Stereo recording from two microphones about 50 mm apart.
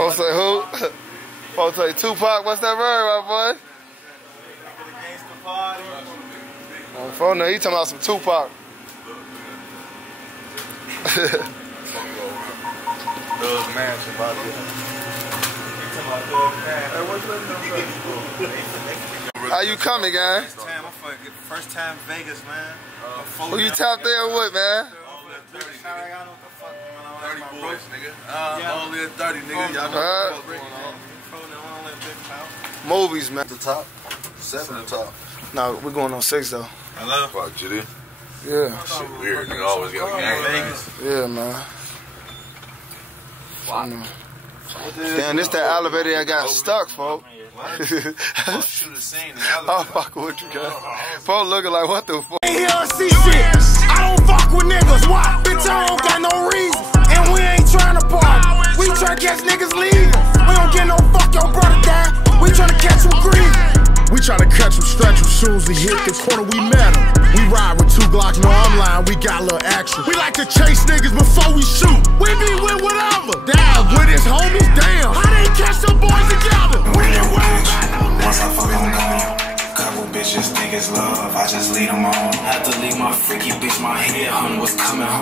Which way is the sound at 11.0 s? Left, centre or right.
Right.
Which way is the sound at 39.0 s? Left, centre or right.
Centre.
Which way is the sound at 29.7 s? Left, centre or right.
Right.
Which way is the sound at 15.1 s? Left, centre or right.
Centre.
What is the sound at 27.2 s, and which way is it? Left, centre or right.
Speech, centre.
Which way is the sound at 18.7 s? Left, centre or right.
Right.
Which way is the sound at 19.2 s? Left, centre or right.
Right.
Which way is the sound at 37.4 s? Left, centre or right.
Left.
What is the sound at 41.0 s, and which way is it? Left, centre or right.
Speech, right.